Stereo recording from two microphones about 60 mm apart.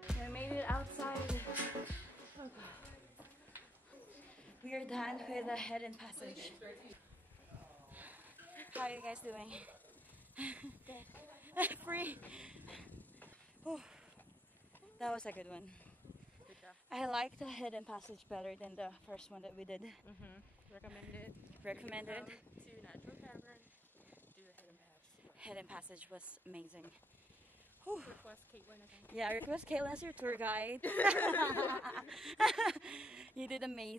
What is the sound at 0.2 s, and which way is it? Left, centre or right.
Music, left.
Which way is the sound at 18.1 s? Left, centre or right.
Centre.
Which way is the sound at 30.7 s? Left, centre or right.
Left.